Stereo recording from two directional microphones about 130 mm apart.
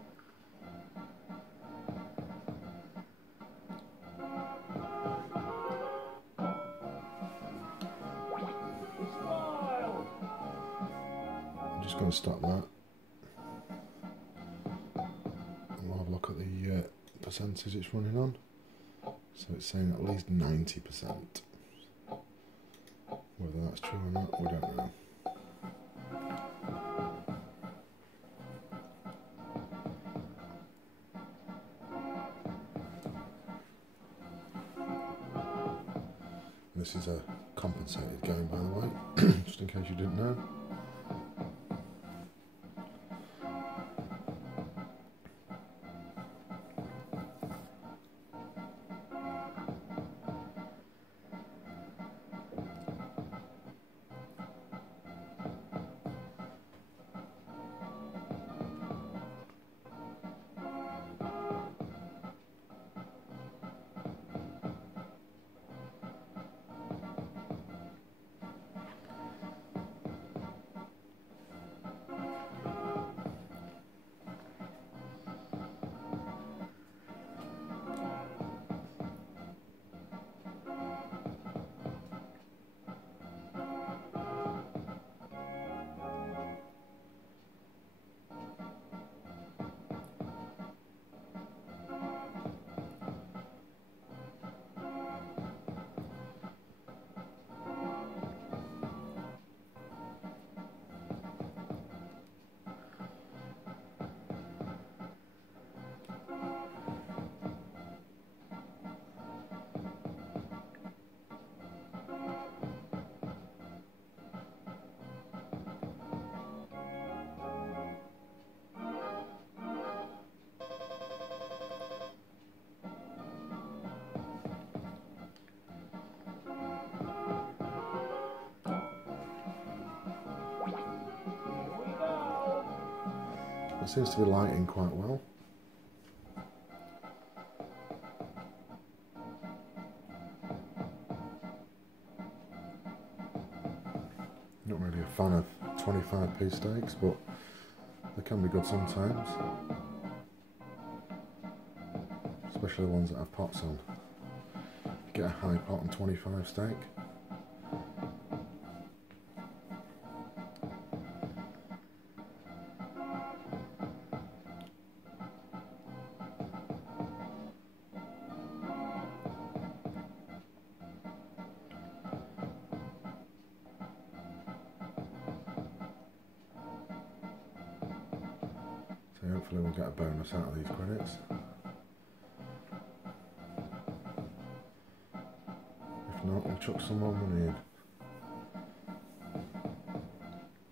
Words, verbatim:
I'm just going to stop that. And we'll have a look at the uh, percentage it's running on. So it's saying at least ninety percent. Whether that's true or not, we don't know. This is a compensated game, by the way, just in case you didn't know. It seems to be lighting quite well. Not really a fan of twenty-five p stakes, but they can be good sometimes. Especially the ones that have pots on. Get a high pot on twenty-five stake. So hopefully we'll get a bonus out of these credits. If not, we'll chuck some more money in.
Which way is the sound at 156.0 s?
15° right (ahead or behind).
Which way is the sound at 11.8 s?
55° right (ahead or behind).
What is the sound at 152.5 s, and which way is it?
Speech, 20° right (ahead or behind).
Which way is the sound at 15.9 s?
45° right (ahead or behind).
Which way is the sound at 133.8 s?
35° right (ahead or behind).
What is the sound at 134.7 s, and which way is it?
Speech, 15° right (ahead or behind).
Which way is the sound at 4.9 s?
5° right (ahead or behind).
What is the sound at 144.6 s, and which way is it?
Speech, 15° right (ahead or behind).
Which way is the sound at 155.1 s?
5° right (ahead or behind).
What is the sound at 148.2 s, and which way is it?
Speech, 20° right (ahead or behind).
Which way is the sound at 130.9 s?
Centre (ahead or behind).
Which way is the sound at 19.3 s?
65° right (ahead or behind).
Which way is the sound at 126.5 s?
10° right (ahead or behind).